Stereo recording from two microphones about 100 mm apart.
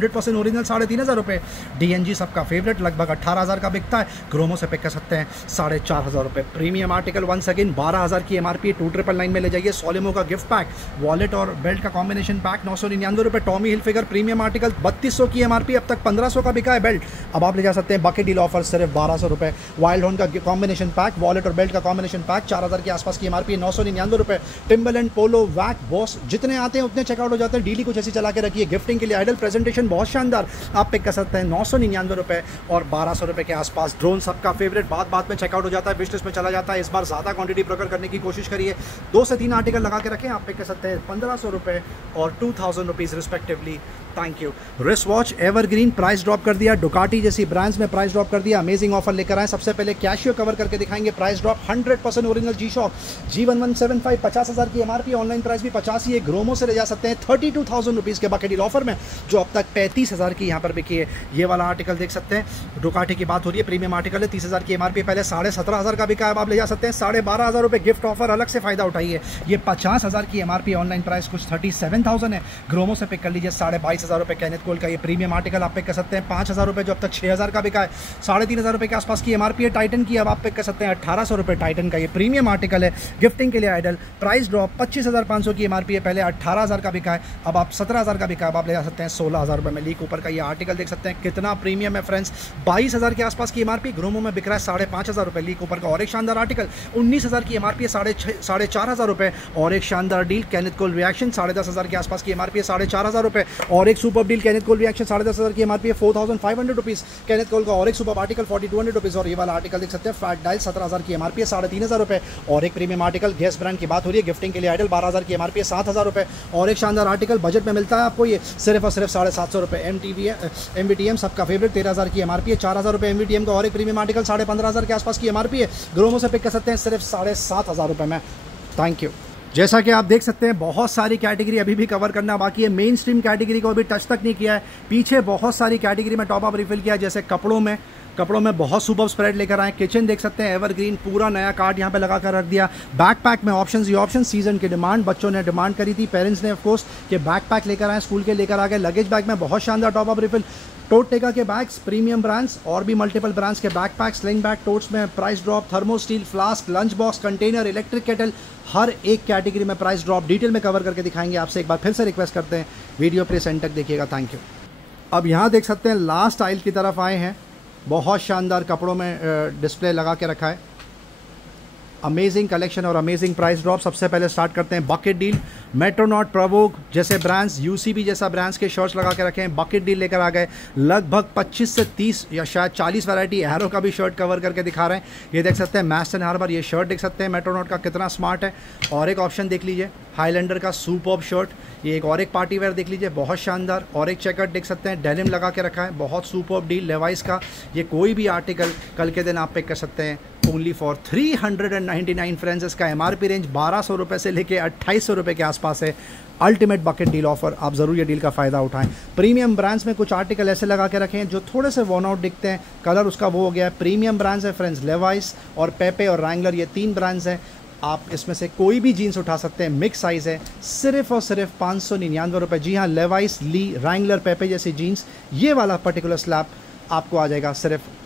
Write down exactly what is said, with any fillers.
Hundred percent original साढ़े तीन हज़ार रुपये। डी एन जी सबका फेवरेट लगभग अट्ठारह हज़ार का बिकता है, क्रोमो से पिक कर सकते हैं साढ़े चार हज़ार रुपये। प्रीमियम आर्टिकल वन सेकेंड बारह हज़ार की M R P, to triple nine में ले जाइए। सोलिमो का गिफ्ट पैक, वॉलेट और बेल्ट का कॉम्बिनेशन पैक नौ सौ निन्यानवे रुपये। टॉमी हिल फिगर प्रीमियम आर्टिकल बत्तीस सौ की एम आर पी, अब तक पंद्रह सौ का बिका है बेल्ट, अब आप ले जा सकते हैं बकेट डील ऑफर सिर्फ बारह सौ रुपये। वाइल्ड हॉर्न का कॉम्बिनेशन पैक, वॉलेट और बेल्ट का कॉम्बिनेशन पैक चार हज़ार के आसपास की एम आर पी, नौ सौ निन्यानवे रुपये। टिम्बरलैंड, पोलो, वैक, बॉस जितने आते हैं उतने चेकआउट हो जाते हैं। डीली कुछ ऐसी चला के रखिए गिफ्टिंग के लिए। आइडल प्रेजेंटेशन बहुत शानदार, आप पिक कर सकते हैं नौ सौ निन्यानवे रुपये और बारह सौ रुपये के आसपास। ड्रोन सबका फेवरेट, बात बात में चेकआउट हो जाता है, विश लिस्ट में चला जाता है। इस बार ज़्यादा क्वांटिटी प्रोक्योर करने की कोशिश करिए, दो से तीन आर्टिकल लगा के रखें, आप पिक कर सकते हैं पंद्रह सौ रुपये और two thousand rupees respectively. Thank you. Wrist watch evergreen price drop कर दिया, डुकाटी जैसी ब्रांड्स में प्राइस ड्रॉप कर दिया, अमेजिंग ऑफर लेकर आए। सबसे पहले कैशियो कवर करके दिखाएंगे, price drop hundred percent original जी शॉक जी वन वन सेवन फाइव, पचास हज़ार की M R P, online price भी पचास ही है। ग्रोमो से ले जा सकते हैं थर्टी टू थाउजेंड रुपीज़ के बकेट डील ऑफर में, जो अब तक पैंतीस हज़ार की यहाँ पर बिकी है। ये वाला आर्टिकल देख सकते हैं, डुकाटी की बात हो रही है, प्रीमियम आर्टिकल है, तीस हज़ार की एम आर पी, पहले साढ़े सत्रह हज़ार का बिका है, अब आप ले जा सकते हैं साढ़े बारह हज़ार रुपये। गिफ्ट ऑफर अलग से फायदा उठाइए। ये पचास हज़ार की M R P, online price कुछ थर्टी सेवन थाउजेंड है। ग्रोमो से पिक कर लीजिए साढ़े बाईस हज़ार रुपये। कैनेथ कोल का ये प्रीमियम आर्टिकल आप पिक कर सकते हैं पाँच हज़ार रुपये, जो अब तक छः हज़ार का बिका है, साढ़े तीन हज़ार रुपये के आसपास की एम आर पी है। टाइटन की अब आप पिक कर सकते हैं अट्ठारह सौ रुपये। टाइटन का ये प्रीमियम आर्टिकल है, गिफ्टिंग के लिए आइडल, प्राइस ड्रॉप पच्चीस हज़ार पाँच सौ की एम आर पी है, पहले अट्ठारह हज़ार का बिका है, अब आप सत्रह हज़ार का बिका है, अब आप ले जा सकते हैं सोलह हज़ार रुपये में। लीक ऊपर का ये आर्टिकल देख सकते हैं कितना प्रीमियम है फ्रेंड्स, बाईस हज़ार के आसपास की एम आर पी, ग्रोमो में बिक रहा है साढ़े पाँच हज़ार रुपये। लीक ऊपर का और एक शानदार आर्टिकल उन्नीस हज़ार की एम आर पी है, साढ़े साढ़े चार हज़ार रुपये। और एक शानदार डील कैनेथ कोल रिएक्शन, साढ़े दस हज़ार के आसपास की एम आर पी है, साढ़े चार हज़ार रुपये। और एक सुपर डील कैनेथ कोल रिएक्शन, साढ़े दस हज़ार की एम आर पी है, four thousand five hundred rupees Kenneth कोल का। और एक super article forty two hundred rupees. और ये वाला आर्टिकल देख सकते हैं फैट डायल, सत्रह हज़ार की एम आर पी है, साढ़े तीन हज़ार रुपये। और एक प्रीमियम आर्टिकल गैस ब्रांड की बात हो रही है, गिफ्टिंग के लिए आइडल, बारह हज़ार की एम आर पी है, सात हज़ार रुपये। और एक शानदार आर्टिकल बजट में मिलता है आपको, ये सिर्फ और सिर्फ साढ़े सात सौ रुपये। M T V M we T M सबका फेवरेट, तेरह हज़ार की एम आर पी है, चार हज़ार रुपये एम वी टी एम का। और एक प्रीमियम आर्टिकल साढ़े पंद्रह हज़ार के आसपास की एम आर पी है, ग्रोमो से पिक कर सकते हैं सिर्फ साढ़े सात हज़ार रुपये में। Thank you. जैसा कि आप देख सकते हैं बहुत सारी कैटेगरी अभी भी कवर करना बाकी है। मेन स्ट्रीम कैटेगरी को अभी टच तक नहीं किया है, पीछे बहुत सारी कैटेगरी में टॉप अप रिफिल किया है, जैसे कपड़ों में कपड़ों में बहुत सुपर स्प्रेड लेकर आए। किचन देख सकते हैं एवरग्रीन, पूरा नया कार्ड यहाँ पे लगा कर रख दिया। बैकपैक में ऑप्शंस, ये ऑप्शन सीजन की डिमांड, बच्चों ने डिमांड करी थी, पेरेंट्स ने ऑफकोर्स कि बैकपैक लेकर आए, स्कूल के लेकर आ गए। लगेज बैग में बहुत शानदार टॉप अप रिफिल, टोट टेका के बैग्स, प्रीमियम ब्रांड्स और भी मल्टीपल ब्रांड्स के बैकपैक, स्लिंग बैग, टोट्स में price drop, thermo steel flask, lunch box, container, electric kettle, हर एक कैटेगरी में प्राइस ड्रॉप डिटेल में कवर करके दिखाएंगे। आपसे एक बार फिर से रिक्वेस्ट करते हैं वीडियो प्लीज एंड तक देखिएगा। Thank you. अब यहाँ देख सकते हैं लास्ट आइल की तरफ आए हैं, बहुत शानदार कपड़ों में डिस्प्ले लगा के रखा है, अमेजिंग कलेक्शन और अमेजिंग प्राइस ड्रॉप। सबसे पहले स्टार्ट करते हैं बकेट डील, मेट्रोनॉट, प्रवोक जैसे ब्रांड्स, यूसीबी जैसा ब्रांड्स के शर्ट्स लगा के रखे हैं, बकेट डील लेकर आ गए। लगभग पच्चीस से तीस या शायद चालीस वैरायटी एरो का भी शर्ट कवर करके दिखा रहे हैं। ये देख सकते हैं मैस्टन हार्बर, ये शर्ट देख सकते हैं मेट्रोनॉट का कितना स्मार्ट है। और एक ऑप्शन देख लीजिए हाईलैंडर का सुपर्ब शर्ट, ये एक और एक पार्टी वेयर देख लीजिए बहुत शानदार। और एक चेकर्ट देख सकते हैं डेनिम लगा के रखा है, बहुत सुपर्ब डील लेवाइस का। ये कोई भी आर्टिकल कल के दिन आप पिक कर सकते हैं only for three hundred and ninety nine friends. इसका एम आर पी रेंज बारह सौ रुपये से लेके अट्ठाईस सौ रुपये के आसपास है। अल्टीमेट बकेट डील ऑफर, आप ज़रूर ये डील का फ़ायदा उठाएं। प्रीमियम ब्रांड्स में कुछ आर्टिकल ऐसे लगा के रखें जो थोड़े से वॉन आउट दिखते हैं, कलर उसका वो हो गया है। प्रीमियम ब्रांड्स है फ्रेंड्स, लेवाइस और पेपे और रैंगलर, ये तीन ब्रांड्स हैं। आप इसमें से कोई भी जीन्स उठा सकते हैं, मिक्स साइज़ है, सिर्फ और सिर्फ पाँच सौ निन्यानवे रुपये। जी हाँ, लेवाइस, ली, रैंगलर, पेपे जैसी जीन्स, ये वाला पर्टिकुलर स्लैब आपको आ जाएगा सिर्फ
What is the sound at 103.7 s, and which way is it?
Speech, 20° left (ahead or behind).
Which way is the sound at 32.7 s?
15° right (ahead or behind).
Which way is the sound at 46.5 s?
15° left (ahead or behind).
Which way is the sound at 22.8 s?
Centre (ahead or behind).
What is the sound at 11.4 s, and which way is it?
Speech, 15° right (ahead or behind).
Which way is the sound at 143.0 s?
5° left (ahead or behind).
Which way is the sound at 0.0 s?
5° right (ahead or behind).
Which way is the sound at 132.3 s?
25° left (ahead or behind).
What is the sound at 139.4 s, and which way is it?
A man's voice, 20° right (ahead or behind).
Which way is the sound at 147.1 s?
5° right (ahead or behind).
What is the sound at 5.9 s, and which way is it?
Speech, 15° right (ahead or behind).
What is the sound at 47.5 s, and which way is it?
Speech, 10° right (ahead or behind).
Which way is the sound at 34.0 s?
15° left (ahead or behind).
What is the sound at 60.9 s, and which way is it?
Speech, 15° left (ahead or behind).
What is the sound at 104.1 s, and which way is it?
Speech, 10° left (ahead or behind).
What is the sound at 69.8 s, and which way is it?
Speech, 15° right (ahead or behind).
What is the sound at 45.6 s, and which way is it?
Speech, 5° left (ahead or behind).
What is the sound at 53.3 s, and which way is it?
Speech, 15° right (ahead or behind).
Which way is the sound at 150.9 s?
10° left (ahead or behind).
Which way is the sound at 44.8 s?
10° left (ahead or behind).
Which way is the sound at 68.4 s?
15° left (ahead or behind).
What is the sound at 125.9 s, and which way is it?
Speech, 15° right (ahead or behind).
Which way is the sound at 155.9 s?
5° left (ahead or behind).